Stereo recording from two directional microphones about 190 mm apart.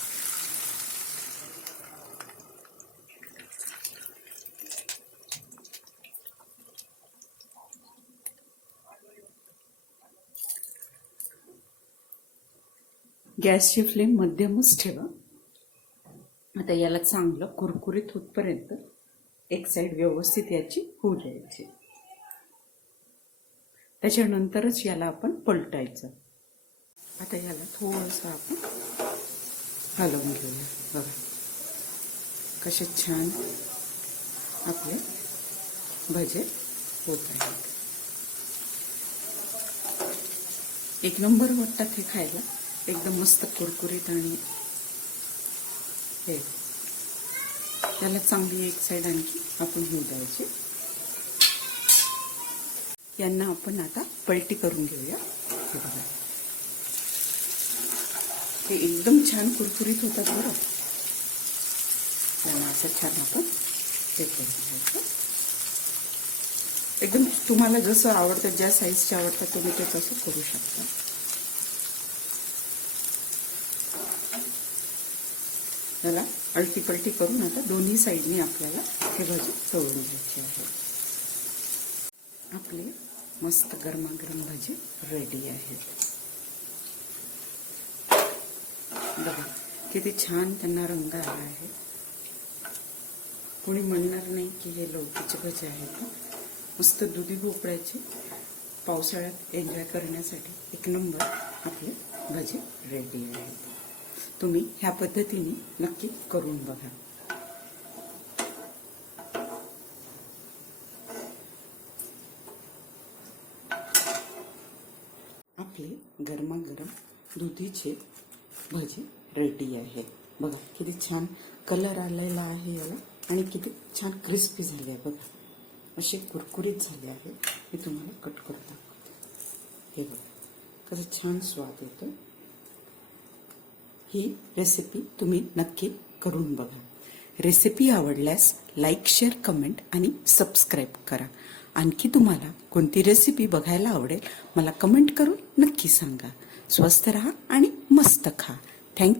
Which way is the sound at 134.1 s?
30° left (ahead or behind).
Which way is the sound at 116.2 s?
30° left (ahead or behind).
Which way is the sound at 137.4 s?
50° left (ahead or behind).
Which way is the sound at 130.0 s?
30° left (ahead or behind).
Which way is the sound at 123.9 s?
25° left (ahead or behind).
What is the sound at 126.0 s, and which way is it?
A woman's voice, 25° left (ahead or behind).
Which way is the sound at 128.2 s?
25° left (ahead or behind).